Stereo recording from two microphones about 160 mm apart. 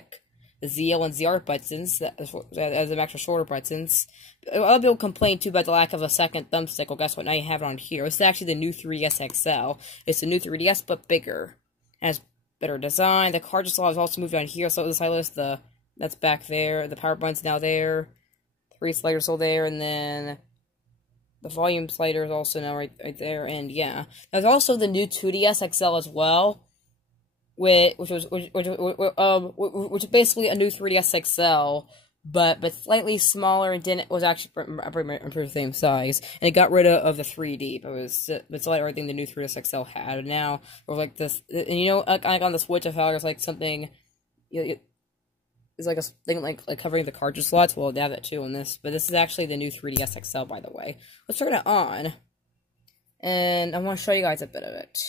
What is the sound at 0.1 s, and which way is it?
Speech, 45° left (ahead or behind).